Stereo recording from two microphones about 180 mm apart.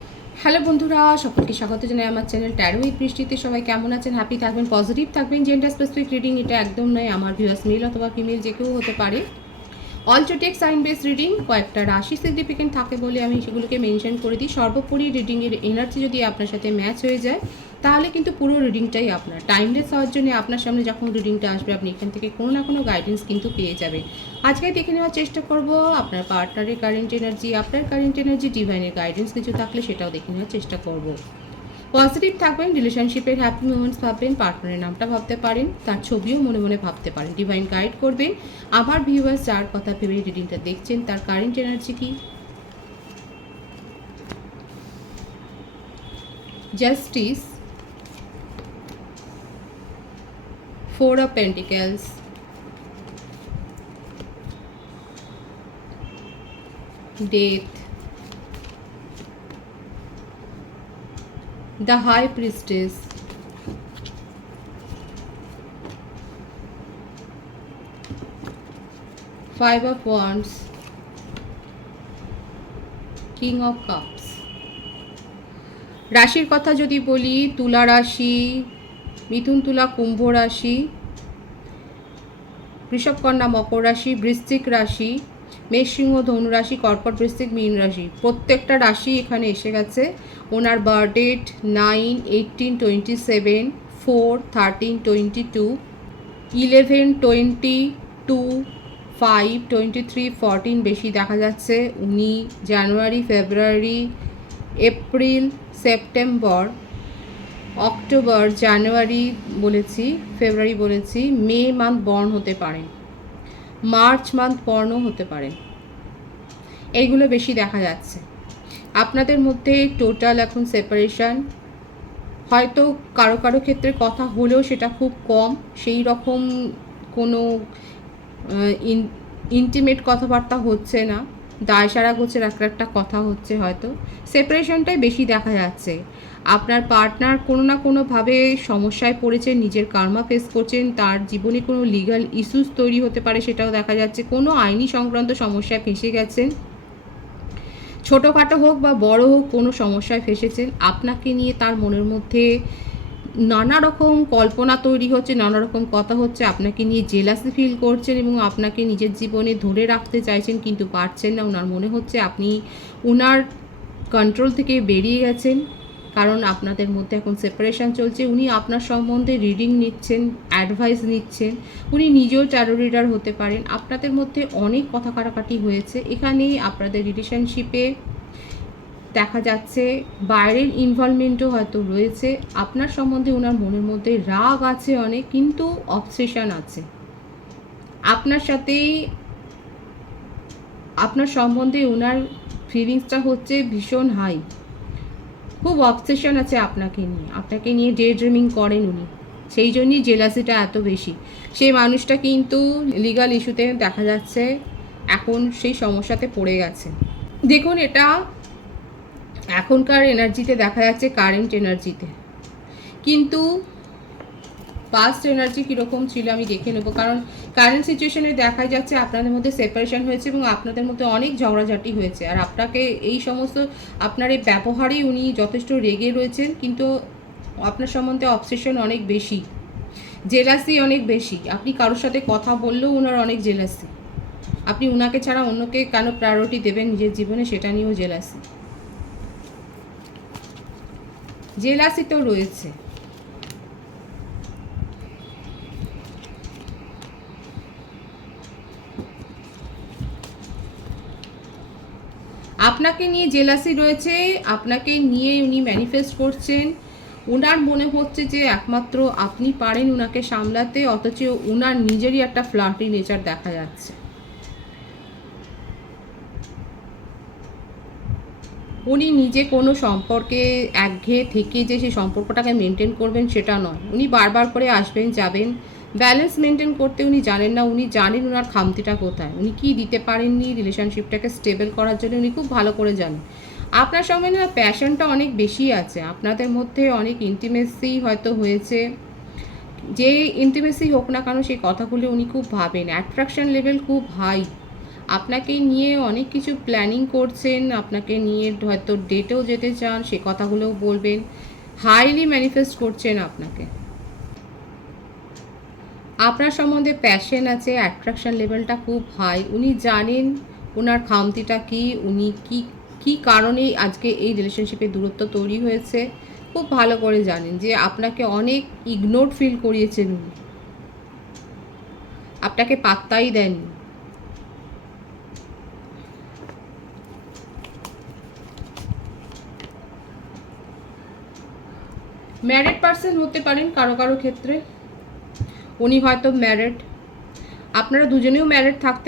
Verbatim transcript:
Hello বন্ধুরা, সকলকে স্বাগত জানাই আমার চ্যানেল ট্যারো উইথ বৃষ্টিতে। সবাই কেমন আছেন? হ্যাপি থাকবেন, পজিটিভ থাকবেন। জেন্ডার স্পেসিফিক রিডিং এটা একদম নয়, আমার ভিউয়ার্স মেল অথবা ফিমেল যে কেউ হতে পারে। All take sign base reading, কয়েকটা রাশি সিগনিফিকেন্ট থাকে বলে আমি সেগুলোকে মেনশন করে দিই। সর্বোপরি রিডিংয়ের এনার্জি যদি আপনার সাথে ম্যাচ হয়ে যায় তাহলে কিন্তু পুরো রিডিংটাই আপনার। টাইমলেস হওয়ার জন্য আপনার সামনে যখন রিডিংটা আসবে আপনি এখান থেকে কোনো না কোনো গাইডেন্স কিন্তু পেয়ে যাবেন। আজকে দেখে নেওয়ার চেষ্টা করব আপনার পার্টনারের কারেন্ট এনার্জি, আপনার কারেন্ট এনার্জি, ডিভাইনের গাইডেন্স কিছু থাকলে সেটাও দেখে নেওয়ার চেষ্টা করব। পজিটিভ থাকবেন, রিলেশনশিপের হ্যাপি মোমেন্টস ভাববেন, পার্টনারের নামটা ভাবতে পারেন, তার ছবিও মনে মনে ভাবতে পারেন। ডিভাইন গাইড করবেন। আমার ভিউয়ার্স যার কথা ভেবে রিডিংটা দেখছেন তার কারেন্ট এনার্জি কি? Justice, Four of Pentacles, Death, the High Priestess, Five of Wands, King of Cups। রাশির কথা যদি বলি, তুলা রাশি, মিথুন, তুলা, কুম্ভ রাশি, বৃষভ, কন্যা, মকর রাশি, বৃশ্চিক রাশি, মেষ, সিংহ, ধনু রাশি, কর্কট, বৃশ্চিক, মীন রাশি। প্রত্যেকটা রাশি এখানে এসে গেছে। ওনার birthdate nine, eighteen, twenty seven, four, thirteen, twenty two, eleven, twenty two, five, twenty three, fourteen বেশি দেখা যাচ্ছে। উনি জানুয়ারি, ফেব্রুয়ারি, এপ্রিল, সেপ্টেম্বর, অক্টোবর, জানুয়ারি বলেছি, ফেব্রুয়ারি বলেছি, মে মান্থ বর্ন হতে পারেন, মার্চ মান্থ বর্নও হতে পারেন। এইগুলো বেশি দেখা যাচ্ছে। আপনাদের মধ্যে টোটাল এখন সেপারেশন, হয়তো কারো কারো ক্ষেত্রে কথা হলেও সেটা খুব কম, সেই রকম কোনো ইন্টিমেট কথাবার্তা হচ্ছে না, দায় সারা গোছের একটা একটা কথা হচ্ছে, হয়তো সেপারেশনটাই বেশি দেখা যাচ্ছে। আপনার পার্টনার কোনো না কোনোভাবে সমস্যায় পড়েছেন, নিজের কার্মা ফেস করছেন, তার জীবনে কোনো লিগাল ইস্যুস তৈরি হতে পারে সেটাও দেখা যাচ্ছে, কোনো আইনি সংক্রান্ত সমস্যায় ফেঁসে গেছেন, ছোটোখাটো হোক বা বড় হোক কোনো সমস্যায় ফেসেছেন। আপনাকে নিয়ে তার মনের মধ্যে নানা রকম কল্পনা তৈরি হচ্ছে, নানা রকম কথা হচ্ছে, আপনাকে নিয়ে জেলাসি ফিল করছেন এবং আপনাকে নিজের জীবনে ধরে রাখতে চাইছেন কিন্তু পারছেন না। ওনার মনে হচ্ছে আপনি ওনার কন্ট্রোল থেকে বেরিয়ে গেছেন, কারণ আপনাদের মধ্যে এখন সেপারেশন চলছে। উনি আপনার সম্বন্ধে রিডিং নিচ্ছেন, অ্যাডভাইস নিচ্ছেন, উনি নিজেও ট্যারো রিডার হতে পারেন। আপনাদের মধ্যে অনেক কথা কাটাকাটি হয়েছে। এখানে আপনাদের রিলেশনশিপে দেখা যাচ্ছে বাইরের ইনভলভমেন্টও হয়তো রয়েছে। আপনার সম্বন্ধে ওনার মনের মধ্যে রাগ আছে অনেক, কিন্তু অবসেশন আছে। আপনার সাথে আপনার সম্বন্ধে ওনার ফিলিংসটা হচ্ছে ভীষণ হাই, খুব অবসেশন আছে আপনাকে নিয়ে, আপনাকে নিয়ে ডে ড্রিমিং করেন উনি, সেই জন্যই জেলাসিটা এত বেশি। সেই মানুষটা কিন্তু লিগাল ইস্যুতে দেখা যাচ্ছে এখন সেই সমস্যাতে পড়ে গেছে। দেখুন, এটা এখনকার এনার্জিতে দেখা যাচ্ছে, কারেন্ট এনার্জিতে, কিন্তু পাস্ট এনার্জি কীরকম ছিল আমি দেখে নেবো, কারণ কারেন্ট সিচুয়েশনে দেখা যাচ্ছে আপনাদের মধ্যে সেপারেশন হয়েছে এবং আপনাদের মধ্যে অনেক ঝগড়াঝাটি হয়েছে, আর আপনাকে এই সমস্ত আপনার এই ব্যবহারেই উনি যথেষ্ট রেগে রয়েছেন, কিন্তু আপনার সম্বন্ধে অবসেশন অনেক বেশি, জেলাসি অনেক বেশি। আপনি কারোর সাথে কথা বললেও ওনার অনেক জেলাসি, আপনি ওনাকে ছাড়া অন্যকে কেন প্রায়োরিটি দেবেন নিজের জীবনে সেটা নিয়েও জেলাসি, জেলাসি তো রয়েছে। আপনাকে নিয়ে জেলাসি রয়েছে, আপনাকে নিয়ে উনি ম্যানিফেস্ট করছেন, ওনার মনে হচ্ছে যে একমাত্র আপনি পারেন ওনাকে সামলাতে, অথচ ওনার নিজেরই একটা ফ্লার্টি নেচার দেখা যাচ্ছে। উনি নিজে কোনো সম্পর্কে একঘেয়ে থেকে যে সেই সম্পর্কটাকে মেনটেন করবেন সেটা নয়, উনি বারবার করে আসবেন যাবেন, ব্যালেন্স মেনটেন করতে উনি জানেন না, উনি জানেন ওনার খামতিটা কোথায়, উনি কি দিতে পারেননি রিলেশনশিপটাকে স্টেবল করার জন্য, উনি খুব ভালো করে জানেন। আপনার সঙ্গে না প্যাশনটা অনেক বেশি আছে, আপনাদের মধ্যে অনেক ইন্টিমেসি হয়তো হয়েছে, যে ইন্টিমেসি হোক না কেন সেই কথাগুলো উনি খুব ভাবেন, অ্যাট্রাকশন লেভেল খুব হাই, আপনাকে নিয়ে অনেক কিছু প্ল্যানিং করছেন, আপনাকে নিয়ে হয়তো ডেটেও যেতে চান, সে কথাগুলোও বলবেন, হাইলি ম্যানিফেস্ট করছেন আপনাকে। আপনার সম্বন্ধে প্যাশন আছে, অ্যাট্রাকশন লেভেলটা খুব হাই, উনি জানেন ওনার খামতিটা কি, উনি কি কী কারণে আজকে এই রিলেশনশিপে দূরত্ব তৈরি হয়েছে খুব ভালো করে জানেন, যে আপনাকে অনেক ইগনোর ফিল করিয়েছেন উনি, আপনাকে পাত্তাই দেননি। ম্যারিড পার্সন হতে পারেন কারো কারো ক্ষেত্রে, উনি হয়তো ম্যারিড, আপনারা দুজনেও ম্যারিড থাকতে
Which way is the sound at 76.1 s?
60° left (ahead or behind).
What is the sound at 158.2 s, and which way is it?
A woman's voice, 70° left (ahead or behind).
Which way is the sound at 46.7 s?
70° left (ahead or behind).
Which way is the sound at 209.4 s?
65° left (ahead or behind).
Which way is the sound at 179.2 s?
70° left (ahead or behind).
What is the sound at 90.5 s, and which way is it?
A woman's voice, 60° left (ahead or behind).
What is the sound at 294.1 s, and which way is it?
A woman's voice, 70° left (ahead or behind).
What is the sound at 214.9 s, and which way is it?
A woman's voice, 70° left (ahead or behind).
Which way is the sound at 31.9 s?
70° left (ahead or behind).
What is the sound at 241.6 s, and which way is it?
A woman's voice, 65° left (ahead or behind).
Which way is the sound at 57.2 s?
75° left (ahead or behind).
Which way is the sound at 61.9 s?
70° left (ahead or behind).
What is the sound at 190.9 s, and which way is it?
A woman's voice, 70° left (ahead or behind).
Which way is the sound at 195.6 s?
70° left (ahead or behind).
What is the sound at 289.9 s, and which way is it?
A woman's voice, 65° left (ahead or behind).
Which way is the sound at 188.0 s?
65° left (ahead or behind).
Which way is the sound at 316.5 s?
70° left (ahead or behind).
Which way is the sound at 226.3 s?
70° left (ahead or behind).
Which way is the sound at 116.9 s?
65° left (ahead or behind).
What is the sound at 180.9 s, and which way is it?
A woman's voice, 65° left (ahead or behind).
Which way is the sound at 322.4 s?
65° left (ahead or behind).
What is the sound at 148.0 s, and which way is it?
A woman's voice, 65° left (ahead or behind).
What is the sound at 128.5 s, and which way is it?
A woman's voice, 65° left (ahead or behind).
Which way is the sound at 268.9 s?
70° left (ahead or behind).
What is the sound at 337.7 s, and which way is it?
A woman's voice, 70° left (ahead or behind).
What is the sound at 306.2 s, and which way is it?
A woman's voice, 65° left (ahead or behind).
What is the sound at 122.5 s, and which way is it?
A woman's voice, 65° left (ahead or behind).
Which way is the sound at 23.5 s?
75° left (ahead or behind).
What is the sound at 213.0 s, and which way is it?
A woman's voice, 65° left (ahead or behind).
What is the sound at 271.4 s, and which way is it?
A woman's voice, 70° left (ahead or behind).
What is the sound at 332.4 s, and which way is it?
A woman's voice, 70° left (ahead or behind).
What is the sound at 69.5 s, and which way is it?
A woman's voice, 70° left (ahead or behind).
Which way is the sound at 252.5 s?
75° left (ahead or behind).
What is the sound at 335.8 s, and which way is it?
A woman's voice, 70° left (ahead or behind).